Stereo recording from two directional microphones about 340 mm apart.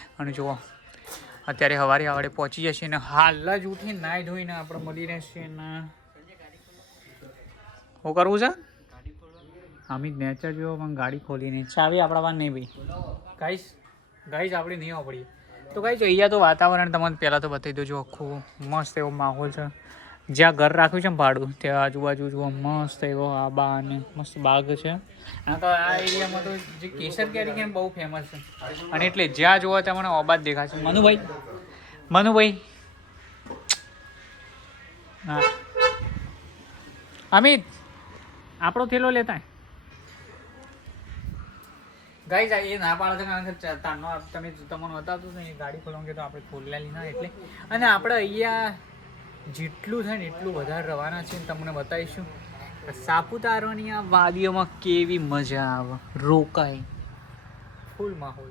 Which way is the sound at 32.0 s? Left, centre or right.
Centre.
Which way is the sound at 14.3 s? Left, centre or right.
Centre.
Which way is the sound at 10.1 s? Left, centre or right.
Centre.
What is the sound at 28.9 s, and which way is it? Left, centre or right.
A man's voice, centre.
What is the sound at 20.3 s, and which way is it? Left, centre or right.
Speech, centre.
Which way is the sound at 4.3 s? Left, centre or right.
Centre.